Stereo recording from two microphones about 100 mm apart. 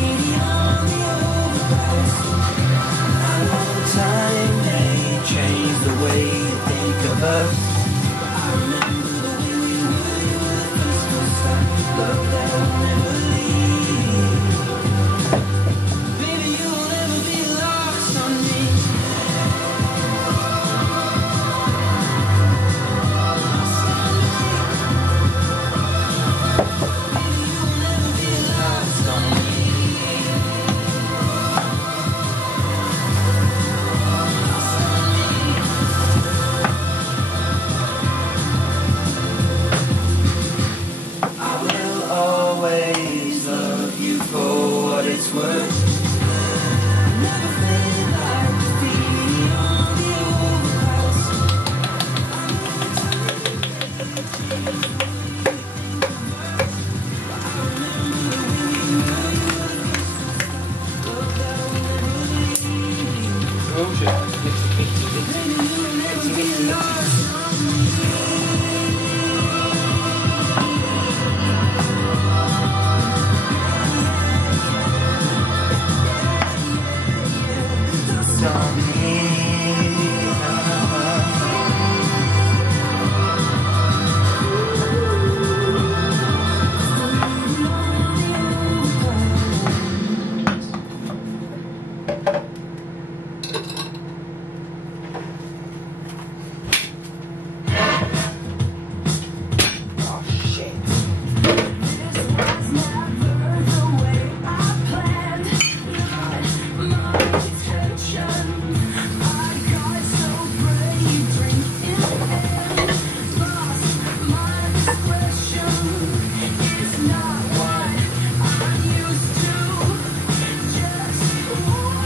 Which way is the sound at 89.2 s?
15° left (ahead or behind).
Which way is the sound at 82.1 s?
15° left (ahead or behind).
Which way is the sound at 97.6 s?
15° right (ahead or behind).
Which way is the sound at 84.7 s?
15° right (ahead or behind).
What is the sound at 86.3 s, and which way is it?
Music, 15° left (ahead or behind).